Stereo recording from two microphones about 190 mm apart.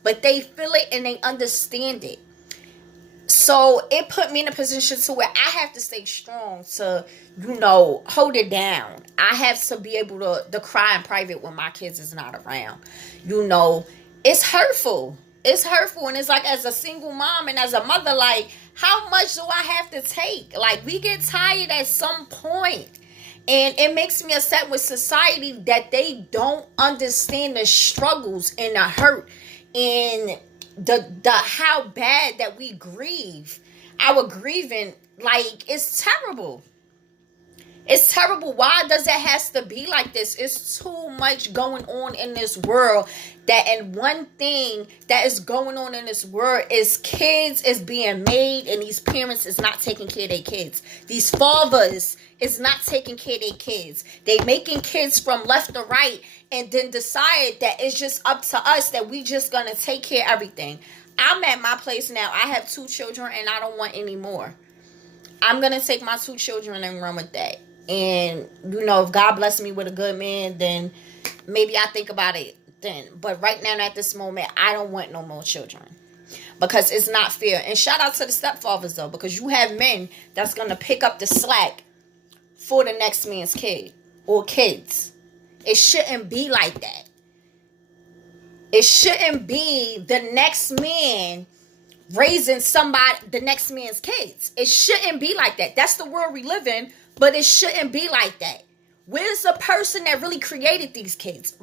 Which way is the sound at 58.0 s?
10° left (ahead or behind).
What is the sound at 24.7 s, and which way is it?
A woman's voice, 10° left (ahead or behind).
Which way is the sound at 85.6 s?
10° left (ahead or behind).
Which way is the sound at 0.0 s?
10° left (ahead or behind).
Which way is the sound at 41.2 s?
10° left (ahead or behind).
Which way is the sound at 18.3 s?
45° right (ahead or behind).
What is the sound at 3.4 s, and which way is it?
A woman's voice, 10° left (ahead or behind).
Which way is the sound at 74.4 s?
45° right (ahead or behind).